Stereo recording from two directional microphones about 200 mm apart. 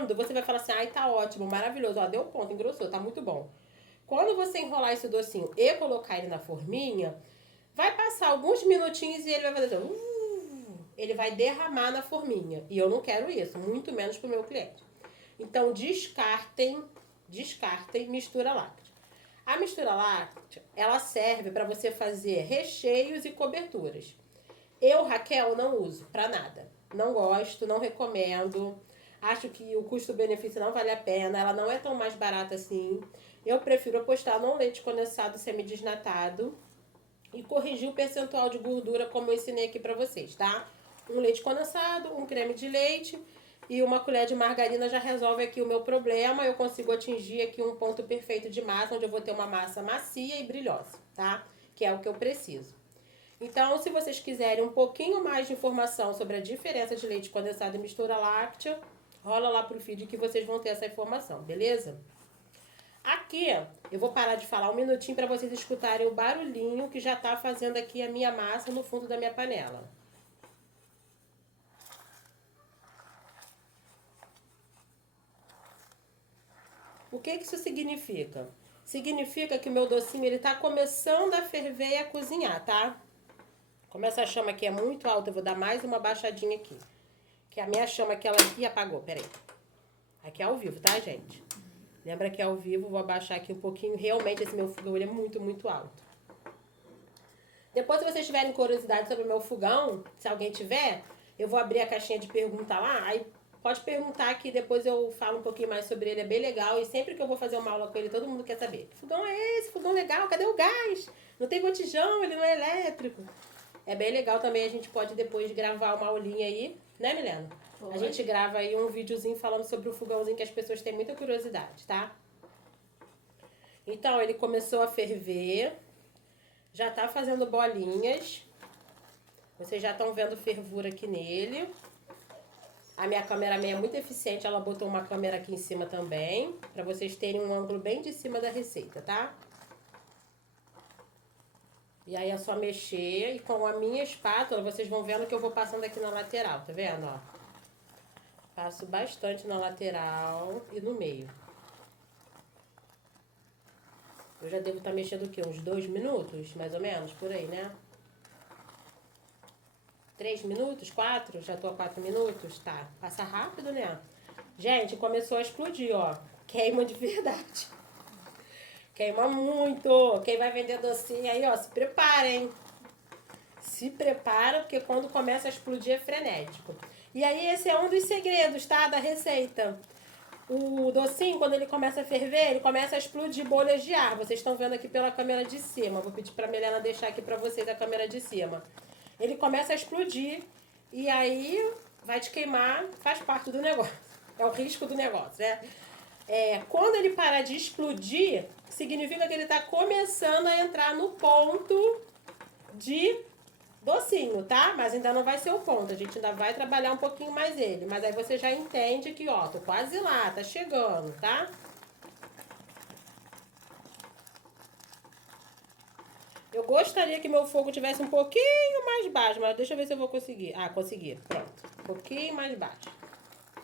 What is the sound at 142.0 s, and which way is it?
Speech, 45° right (ahead or behind).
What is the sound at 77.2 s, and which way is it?
Speech, 45° right (ahead or behind).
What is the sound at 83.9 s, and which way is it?
Speech, 40° right (ahead or behind).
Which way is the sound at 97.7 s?
50° right (ahead or behind).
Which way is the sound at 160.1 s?
45° right (ahead or behind).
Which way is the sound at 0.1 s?
45° right (ahead or behind).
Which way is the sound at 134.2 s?
50° right (ahead or behind).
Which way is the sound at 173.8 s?
45° right (ahead or behind).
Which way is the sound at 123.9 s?
45° right (ahead or behind).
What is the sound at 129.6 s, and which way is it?
Speech, 50° right (ahead or behind).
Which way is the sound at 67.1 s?
45° right (ahead or behind).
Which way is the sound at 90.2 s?
40° right (ahead or behind).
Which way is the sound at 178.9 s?
45° right (ahead or behind).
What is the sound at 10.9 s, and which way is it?
A woman's voice, 40° right (ahead or behind).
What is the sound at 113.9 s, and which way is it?
Speech, 45° right (ahead or behind).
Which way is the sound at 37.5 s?
50° right (ahead or behind).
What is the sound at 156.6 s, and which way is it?
Speech, 50° right (ahead or behind).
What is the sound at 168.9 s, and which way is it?
Speech, 45° right (ahead or behind).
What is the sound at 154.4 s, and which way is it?
Speech, 50° right (ahead or behind).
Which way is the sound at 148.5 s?
45° right (ahead or behind).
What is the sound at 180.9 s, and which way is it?
A woman's voice, 45° right (ahead or behind).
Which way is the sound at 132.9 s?
50° right (ahead or behind).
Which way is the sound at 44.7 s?
45° right (ahead or behind).